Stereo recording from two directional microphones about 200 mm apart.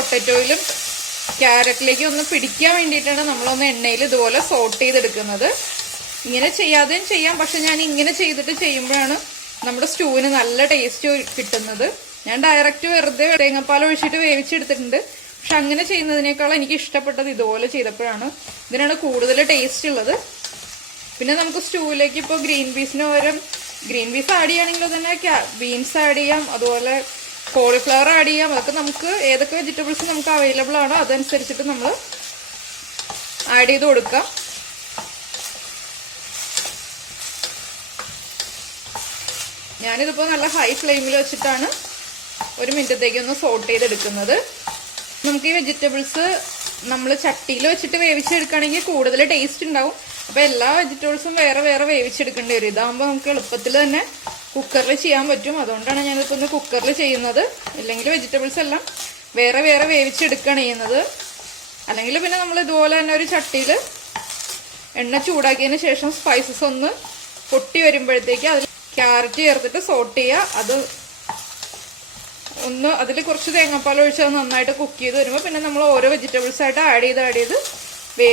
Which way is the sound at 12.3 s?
45° right (ahead or behind).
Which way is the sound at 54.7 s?
45° right (ahead or behind).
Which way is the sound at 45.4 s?
45° right (ahead or behind).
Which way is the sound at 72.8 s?
45° right (ahead or behind).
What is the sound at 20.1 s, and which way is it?
Speech, 45° right (ahead or behind).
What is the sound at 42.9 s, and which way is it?
A woman's voice, 45° right (ahead or behind).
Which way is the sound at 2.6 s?
45° right (ahead or behind).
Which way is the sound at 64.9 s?
40° right (ahead or behind).